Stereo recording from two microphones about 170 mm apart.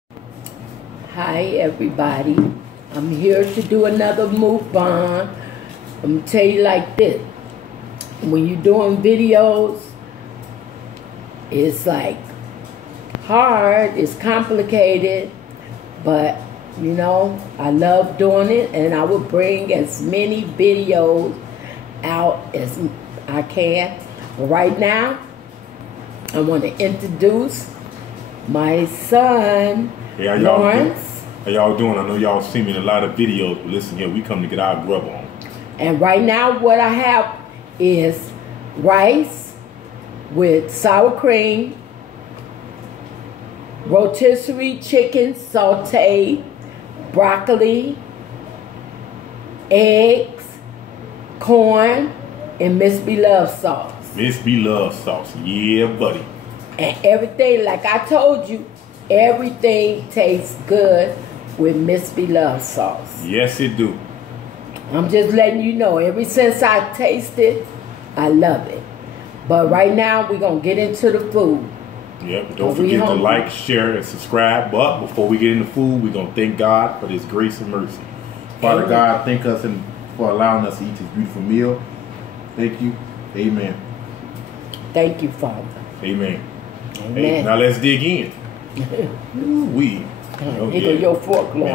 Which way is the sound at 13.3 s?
20° right (ahead or behind).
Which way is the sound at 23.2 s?
20° right (ahead or behind).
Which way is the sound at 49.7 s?
20° right (ahead or behind).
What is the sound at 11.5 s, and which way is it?
Speech, 20° right (ahead or behind).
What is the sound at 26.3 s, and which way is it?
A woman's voice, 15° right (ahead or behind).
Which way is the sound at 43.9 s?
15° right (ahead or behind).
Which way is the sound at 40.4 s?
20° right (ahead or behind).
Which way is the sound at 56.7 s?
15° right (ahead or behind).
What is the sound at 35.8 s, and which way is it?
A woman's voice, 15° right (ahead or behind).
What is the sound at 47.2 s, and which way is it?
A woman's voice, 15° right (ahead or behind).